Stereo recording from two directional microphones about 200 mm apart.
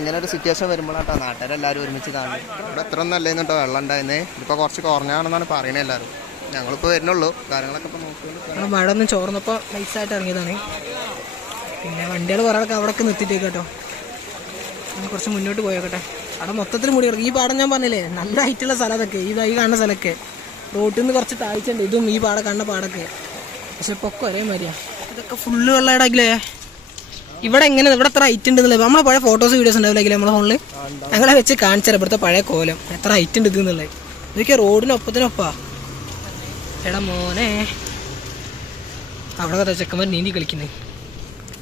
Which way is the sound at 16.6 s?
15° left (ahead or behind).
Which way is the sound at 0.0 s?
30° left (ahead or behind).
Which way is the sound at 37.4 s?
5° left (ahead or behind).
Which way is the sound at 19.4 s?
35° left (ahead or behind).